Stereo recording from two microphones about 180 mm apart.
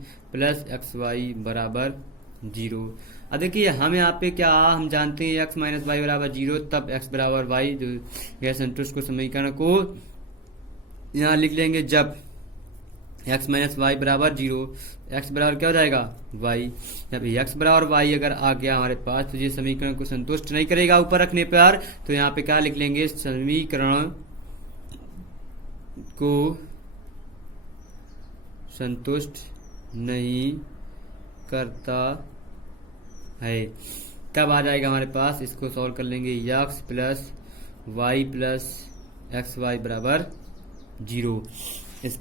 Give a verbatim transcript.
Plus x Y बराबर zero. अब देखिए हम यहाँ पे क्या हम जानते हैं एक्स माइनस वाई बराबर जीरो, तब एक्स बराबर वाई जो गैर संतुष्ट को समीकरण को यहाँ लिख लेंगे जब एक्स माइनस वाई बराबर जीरो। एक्स बराबर क्या हो जाएगा वाई। जब एक्स बराबर वाई अगर आ गया हमारे पास तो ये समीकरण को संतुष्ट नहीं करेगा ऊपर रखने पर, तो यहाँ पे क्या लिख लेंगे समीकरण को संतुष्ट नहीं करता है। तब आ जाएगा हमारे पास, इसको सॉल्व कर लेंगे x plus Y plus x Y बराबर जीरो।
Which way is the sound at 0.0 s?
55° right (ahead or behind).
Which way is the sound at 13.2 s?
55° right (ahead or behind).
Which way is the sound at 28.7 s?
55° right (ahead or behind).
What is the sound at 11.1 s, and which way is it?
A man's voice, 60° right (ahead or behind).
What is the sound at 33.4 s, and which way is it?
Speech, 55° right (ahead or behind).